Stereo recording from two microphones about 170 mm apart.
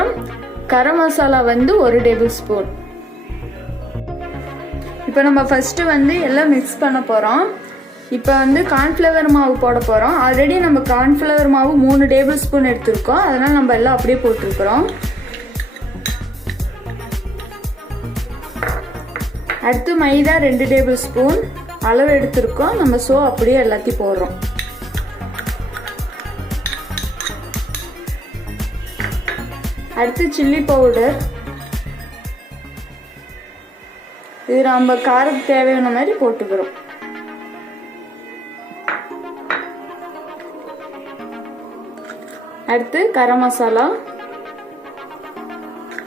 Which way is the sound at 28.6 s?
Centre (ahead or behind).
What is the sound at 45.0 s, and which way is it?
Music, centre (ahead or behind).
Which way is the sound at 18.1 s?
Centre (ahead or behind).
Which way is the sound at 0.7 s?
10° right (ahead or behind).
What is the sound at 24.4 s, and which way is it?
Music, centre (ahead or behind).